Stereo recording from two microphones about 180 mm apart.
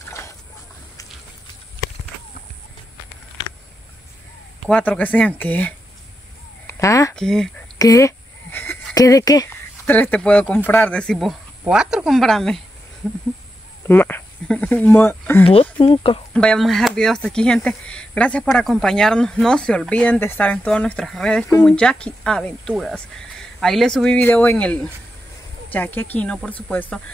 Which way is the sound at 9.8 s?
10° left (ahead or behind).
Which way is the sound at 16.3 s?
5° left (ahead or behind).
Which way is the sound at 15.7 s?
30° left (ahead or behind).